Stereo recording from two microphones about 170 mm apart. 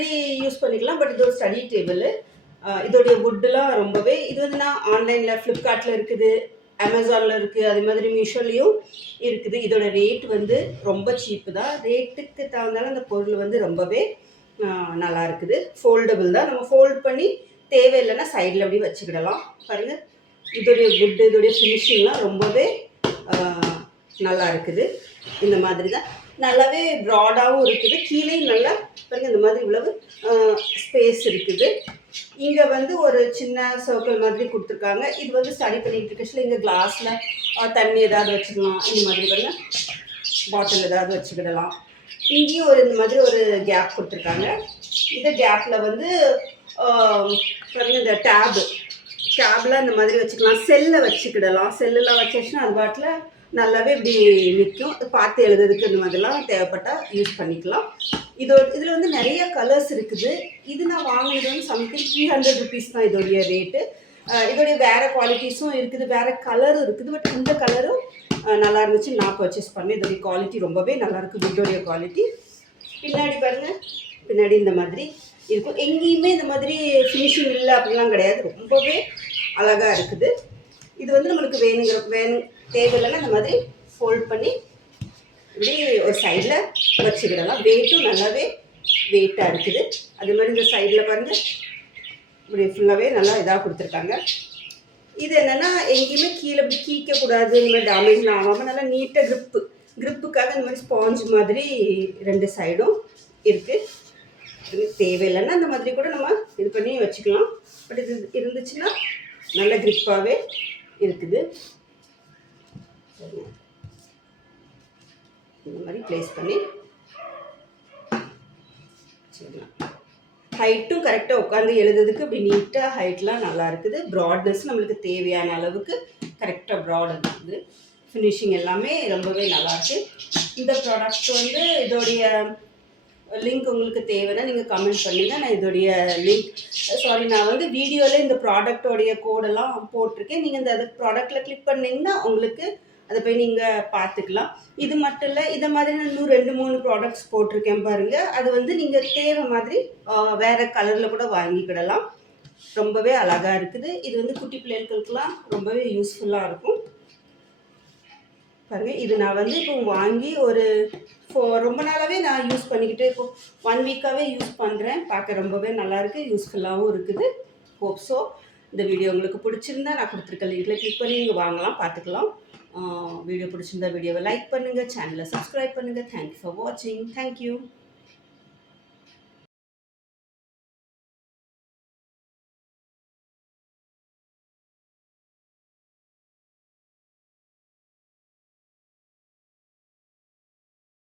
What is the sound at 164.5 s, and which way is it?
Speech, 50° right (ahead or behind).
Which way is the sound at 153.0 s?
65° right (ahead or behind).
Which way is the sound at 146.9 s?
55° right (ahead or behind).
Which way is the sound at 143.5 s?
55° right (ahead or behind).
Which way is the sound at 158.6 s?
65° right (ahead or behind).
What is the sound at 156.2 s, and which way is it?
Speech, 50° right (ahead or behind).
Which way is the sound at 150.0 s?
65° right (ahead or behind).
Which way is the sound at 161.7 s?
60° right (ahead or behind).